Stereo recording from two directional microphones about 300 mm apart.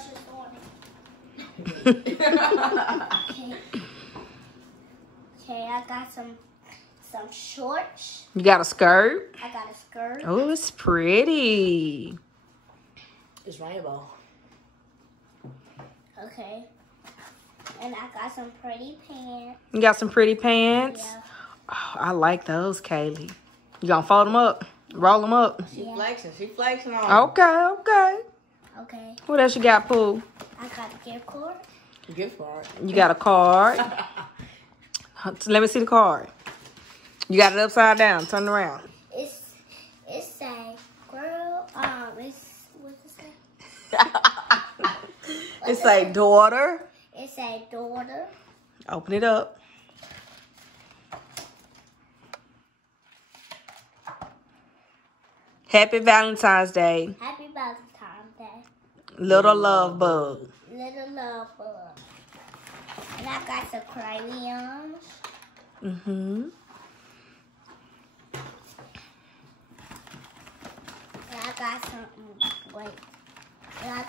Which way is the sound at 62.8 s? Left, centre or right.
Centre.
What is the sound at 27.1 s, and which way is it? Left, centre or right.
Speech, centre.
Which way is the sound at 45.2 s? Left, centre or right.
Centre.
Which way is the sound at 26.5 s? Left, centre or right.
Right.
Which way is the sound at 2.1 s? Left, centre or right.
Centre.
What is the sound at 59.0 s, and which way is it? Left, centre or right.
A woman's voice, centre.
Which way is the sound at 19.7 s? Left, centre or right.
Centre.